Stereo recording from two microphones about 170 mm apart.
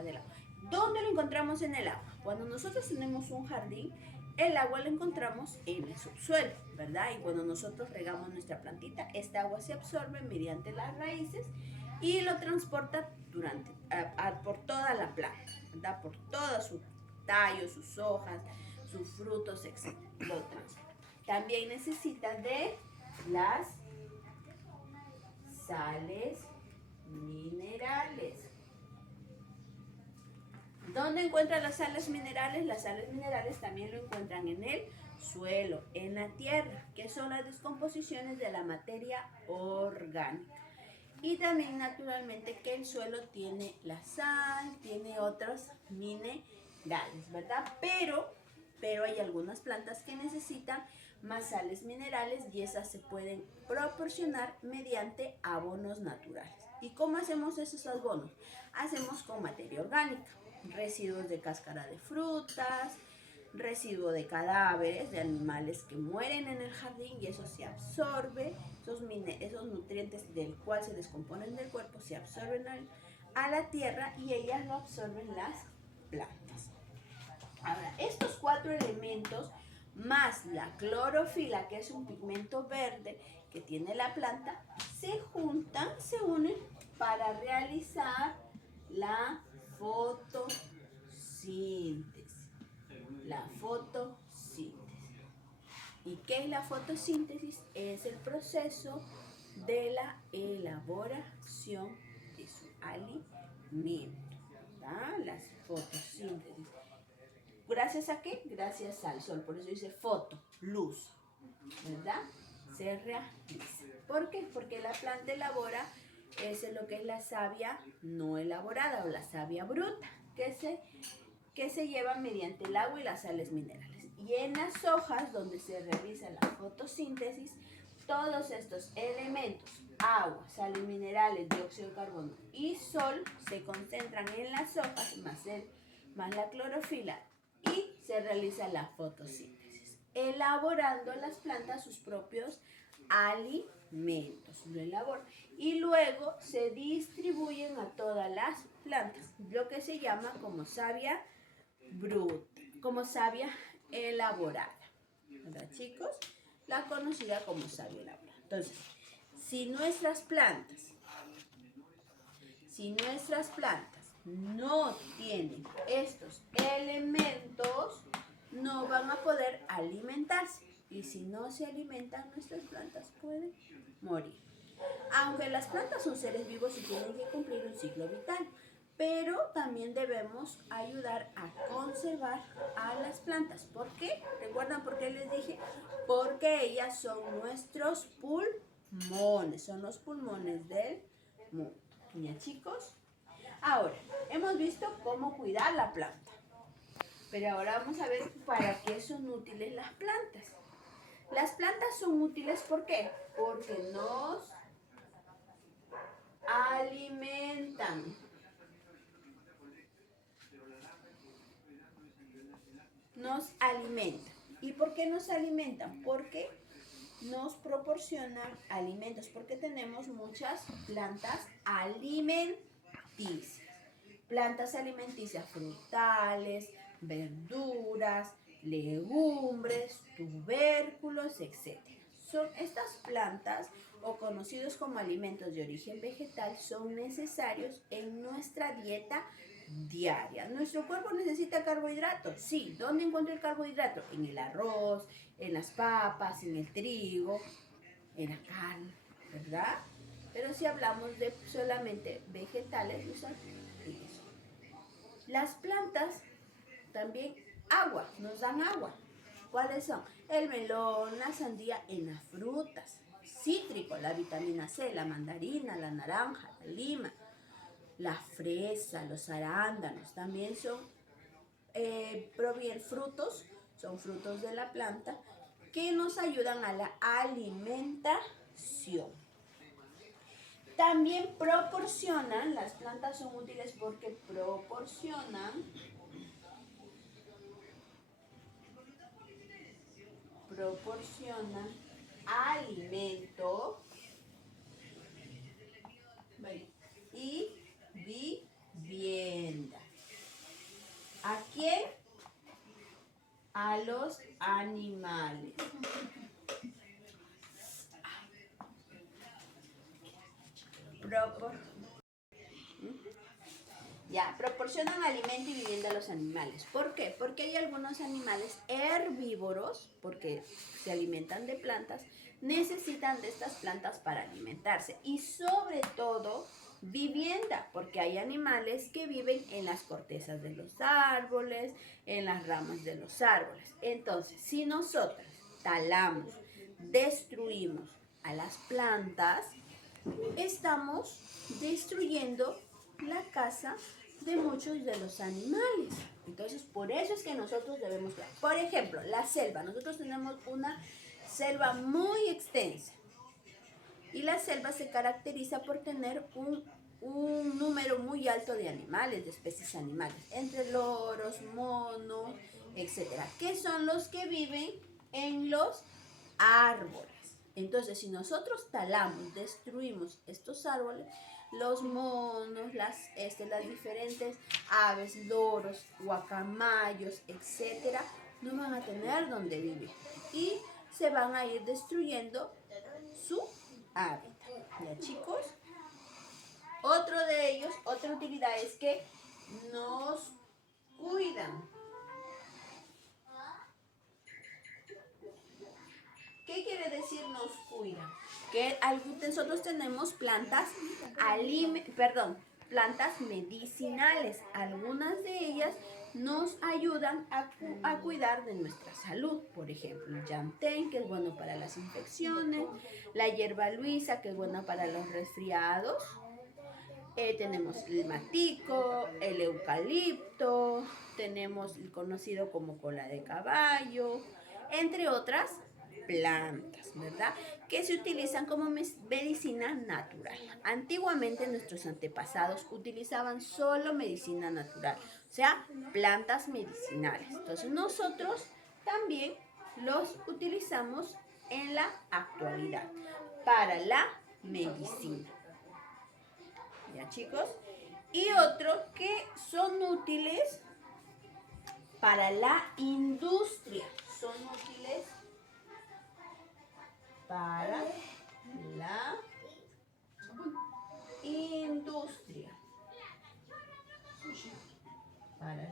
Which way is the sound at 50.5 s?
20° left (ahead or behind).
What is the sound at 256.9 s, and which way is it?
A woman's voice, 15° right (ahead or behind).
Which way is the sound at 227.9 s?
20° right (ahead or behind).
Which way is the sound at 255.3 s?
15° right (ahead or behind).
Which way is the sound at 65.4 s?
15° right (ahead or behind).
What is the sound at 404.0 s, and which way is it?
A woman's voice, 15° right (ahead or behind).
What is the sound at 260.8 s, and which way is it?
Speech, 5° right (ahead or behind).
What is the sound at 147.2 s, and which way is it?
A woman's voice, centre (ahead or behind).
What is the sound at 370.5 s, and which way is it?
A woman's voice, 25° right (ahead or behind).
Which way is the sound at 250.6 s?
15° right (ahead or behind).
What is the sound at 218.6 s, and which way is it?
Speech, 20° right (ahead or behind).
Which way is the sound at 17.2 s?
5° right (ahead or behind).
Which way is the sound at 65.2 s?
Centre (ahead or behind).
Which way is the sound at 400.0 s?
20° right (ahead or behind).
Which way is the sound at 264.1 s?
5° right (ahead or behind).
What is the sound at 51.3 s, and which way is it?
A woman's voice, 10° right (ahead or behind).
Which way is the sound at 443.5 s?
5° right (ahead or behind).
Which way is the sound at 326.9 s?
10° right (ahead or behind).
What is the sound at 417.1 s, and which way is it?
A woman's voice, 15° right (ahead or behind).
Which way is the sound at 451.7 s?
20° right (ahead or behind).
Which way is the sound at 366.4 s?
30° right (ahead or behind).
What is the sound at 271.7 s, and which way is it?
A woman's voice, 20° right (ahead or behind).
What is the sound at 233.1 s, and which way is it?
A woman's voice, 15° right (ahead or behind).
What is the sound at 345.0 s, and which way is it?
A woman's voice, 25° right (ahead or behind).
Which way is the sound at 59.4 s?
15° right (ahead or behind).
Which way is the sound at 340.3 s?
20° right (ahead or behind).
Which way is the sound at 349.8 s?
15° right (ahead or behind).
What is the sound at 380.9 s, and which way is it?
A woman's voice, 20° right (ahead or behind).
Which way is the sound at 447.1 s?
10° right (ahead or behind).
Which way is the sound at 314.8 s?
5° right (ahead or behind).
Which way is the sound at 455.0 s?
Centre (ahead or behind).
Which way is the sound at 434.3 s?
15° right (ahead or behind).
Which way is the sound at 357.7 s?
20° right (ahead or behind).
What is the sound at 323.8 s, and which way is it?
A child's voice, 10° right (ahead or behind).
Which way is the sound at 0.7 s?
5° right (ahead or behind).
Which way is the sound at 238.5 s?
15° right (ahead or behind).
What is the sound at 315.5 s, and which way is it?
Speech, 20° right (ahead or behind).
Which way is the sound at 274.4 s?
15° right (ahead or behind).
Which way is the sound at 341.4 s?
Centre (ahead or behind).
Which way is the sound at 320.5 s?
5° right (ahead or behind).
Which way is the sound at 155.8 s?
10° right (ahead or behind).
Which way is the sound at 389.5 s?
Centre (ahead or behind).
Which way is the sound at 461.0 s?
Centre (ahead or behind).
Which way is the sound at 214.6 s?
25° right (ahead or behind).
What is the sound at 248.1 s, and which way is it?
A woman's voice, 15° right (ahead or behind).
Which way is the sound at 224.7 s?
15° right (ahead or behind).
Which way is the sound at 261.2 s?
20° right (ahead or behind).